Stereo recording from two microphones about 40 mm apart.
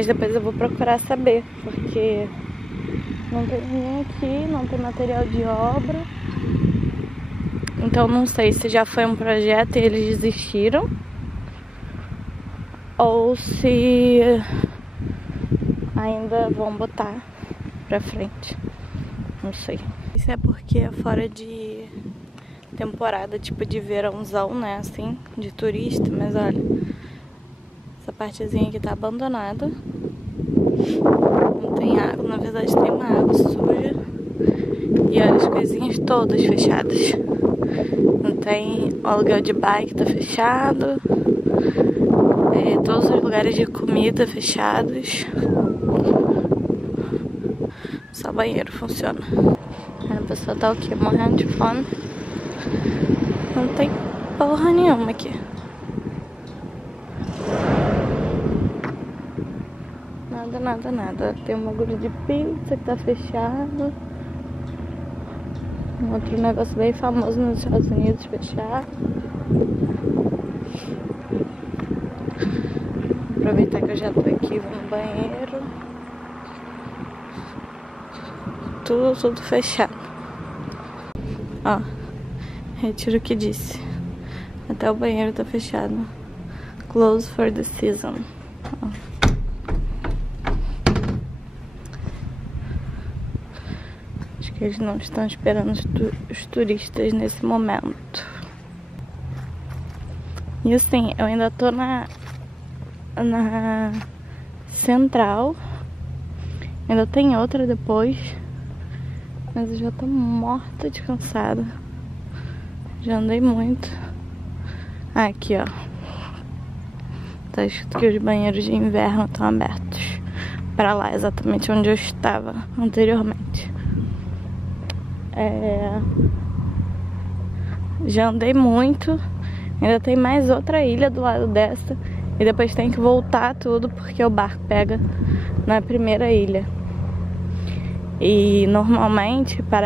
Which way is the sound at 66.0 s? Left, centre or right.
Right.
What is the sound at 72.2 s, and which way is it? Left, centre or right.
Vehicle, right.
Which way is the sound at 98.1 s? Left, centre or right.
Right.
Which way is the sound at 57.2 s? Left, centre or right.
Right.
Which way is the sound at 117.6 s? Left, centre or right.
Right.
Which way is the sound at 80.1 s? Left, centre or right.
Centre.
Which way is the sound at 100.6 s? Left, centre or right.
Right.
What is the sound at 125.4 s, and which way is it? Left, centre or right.
Speech, right.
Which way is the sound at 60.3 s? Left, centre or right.
Right.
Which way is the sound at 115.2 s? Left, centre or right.
Right.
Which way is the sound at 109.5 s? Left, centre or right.
Right.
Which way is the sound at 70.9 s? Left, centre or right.
Centre.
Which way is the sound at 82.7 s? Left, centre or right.
Centre.